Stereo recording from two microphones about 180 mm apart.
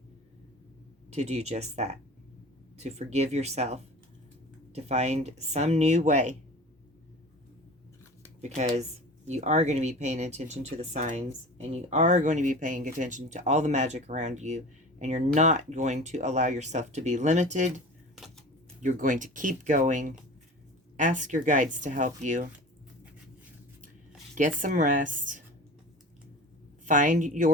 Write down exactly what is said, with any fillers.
to do just that, to forgive yourself, to find some new way, because you are going to be paying attention to the signs, and you are going to be paying attention to all the magic around you, and you're not going to allow yourself to be limited. You're going to keep going. Ask your guides to help you. Get some rest. Find your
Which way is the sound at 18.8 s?
45° right (ahead or behind).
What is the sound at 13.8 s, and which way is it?
Speech, 40° right (ahead or behind).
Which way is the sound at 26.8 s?
45° right (ahead or behind).